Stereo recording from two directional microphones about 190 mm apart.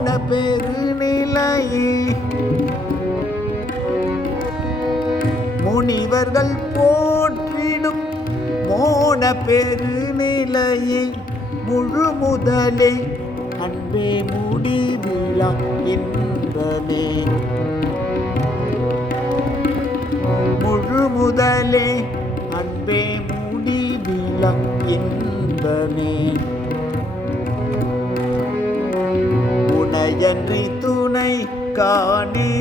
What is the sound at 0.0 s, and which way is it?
Music, 20° left (ahead or behind).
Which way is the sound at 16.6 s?
20° left (ahead or behind).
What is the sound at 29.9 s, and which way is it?
Music, 20° left (ahead or behind).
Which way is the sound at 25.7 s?
25° left (ahead or behind).